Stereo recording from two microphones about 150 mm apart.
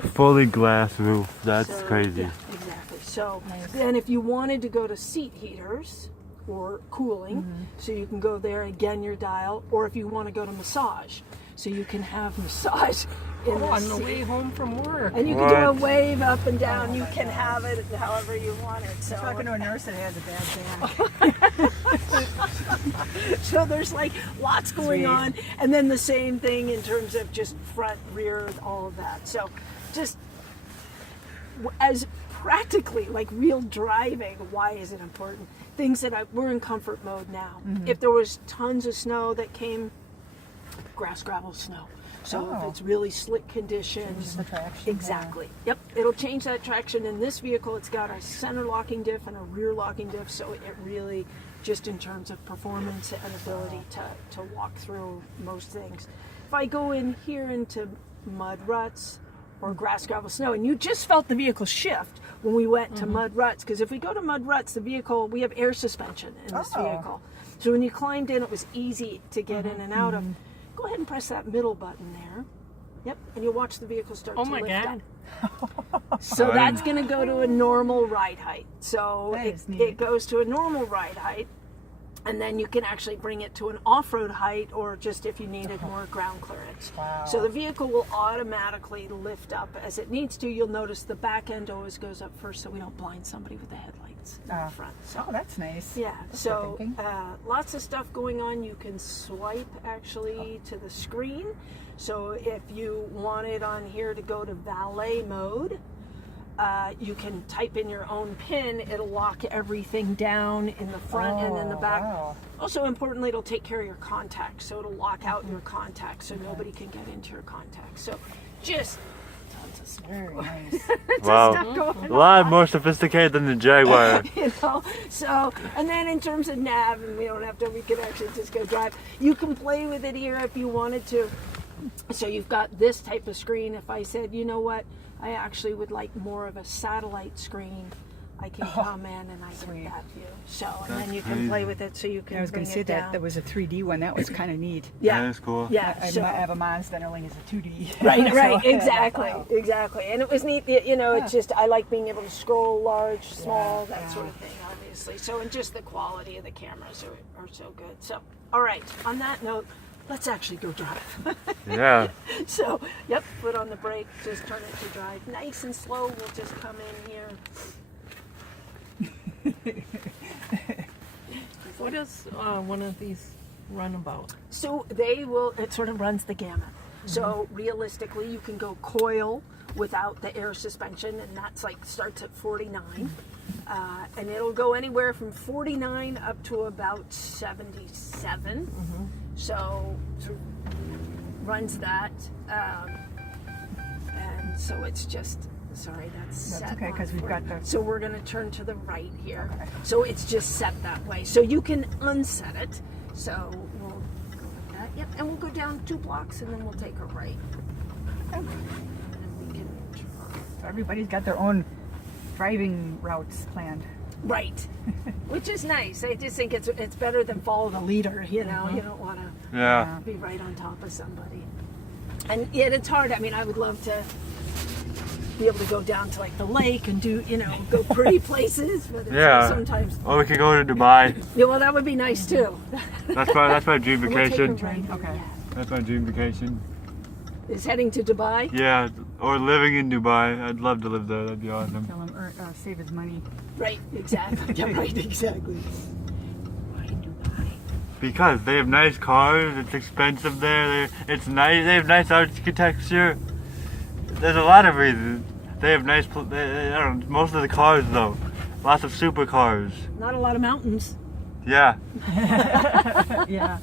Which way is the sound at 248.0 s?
15° left (ahead or behind).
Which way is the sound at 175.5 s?
35° left (ahead or behind).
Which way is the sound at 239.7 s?
Centre (ahead or behind).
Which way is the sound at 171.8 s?
60° left (ahead or behind).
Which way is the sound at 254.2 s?
Centre (ahead or behind).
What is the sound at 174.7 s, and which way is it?
Speech, 15° left (ahead or behind).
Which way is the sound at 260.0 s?
50° left (ahead or behind).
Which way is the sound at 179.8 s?
25° left (ahead or behind).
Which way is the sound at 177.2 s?
20° left (ahead or behind).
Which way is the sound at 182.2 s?
25° left (ahead or behind).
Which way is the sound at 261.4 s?
Centre (ahead or behind).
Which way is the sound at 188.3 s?
20° left (ahead or behind).